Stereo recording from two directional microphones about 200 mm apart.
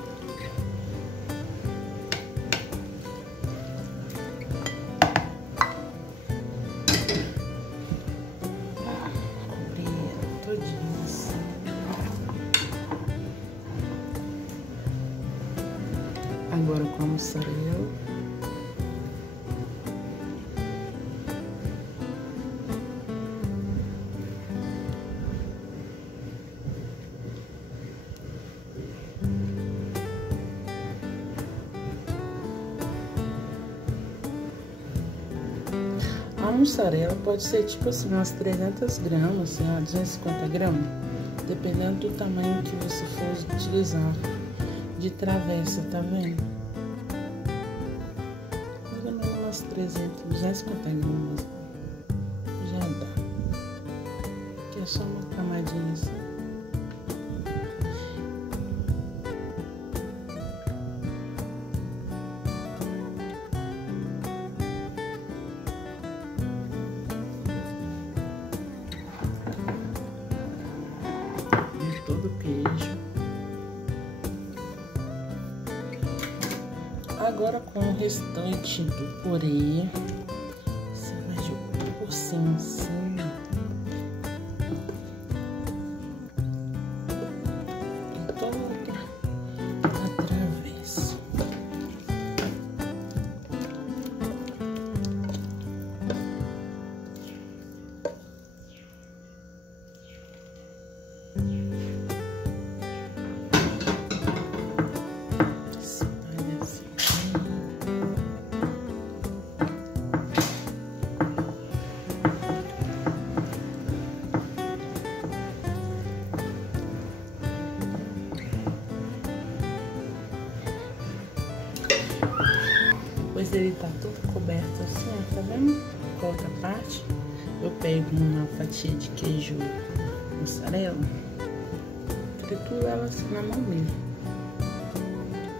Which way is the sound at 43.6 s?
20° right (ahead or behind).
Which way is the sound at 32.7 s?
Centre (ahead or behind).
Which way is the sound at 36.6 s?
15° right (ahead or behind).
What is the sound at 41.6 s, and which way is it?
Music, 25° right (ahead or behind).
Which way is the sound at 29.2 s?
Centre (ahead or behind).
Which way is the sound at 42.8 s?
Centre (ahead or behind).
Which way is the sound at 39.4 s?
20° right (ahead or behind).